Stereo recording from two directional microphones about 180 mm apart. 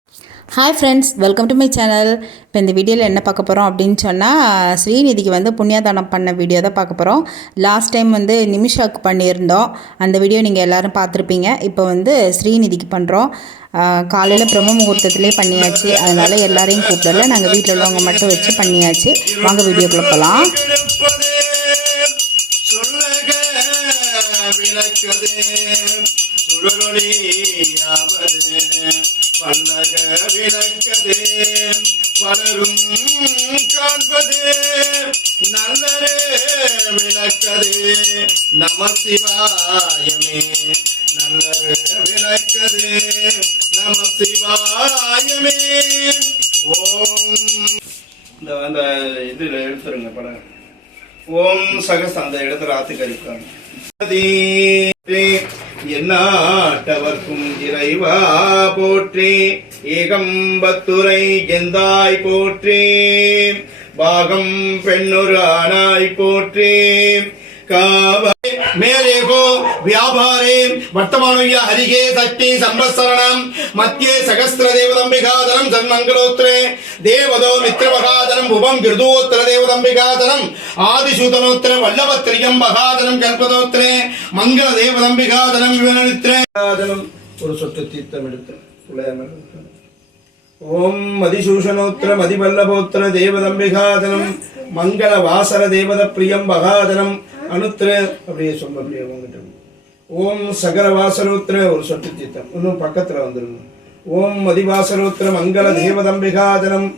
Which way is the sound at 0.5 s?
25° right (ahead or behind).